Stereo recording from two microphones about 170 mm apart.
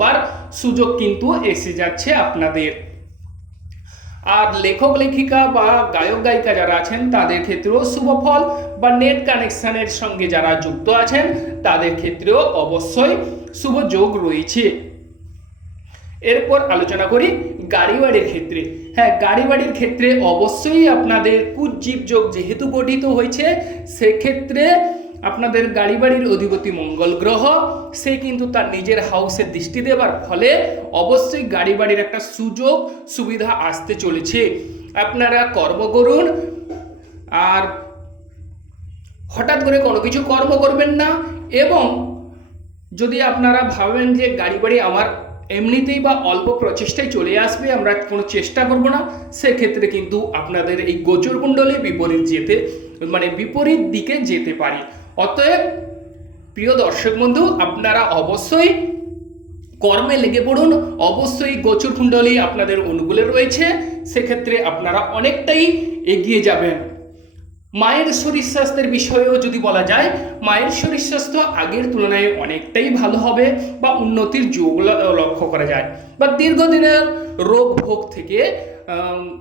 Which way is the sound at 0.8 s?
55° right (ahead or behind).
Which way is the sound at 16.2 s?
50° right (ahead or behind).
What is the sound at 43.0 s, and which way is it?
Speech, 65° right (ahead or behind).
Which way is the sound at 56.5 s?
60° right (ahead or behind).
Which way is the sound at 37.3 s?
65° right (ahead or behind).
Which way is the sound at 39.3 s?
60° right (ahead or behind).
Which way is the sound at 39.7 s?
60° right (ahead or behind).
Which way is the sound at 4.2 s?
55° right (ahead or behind).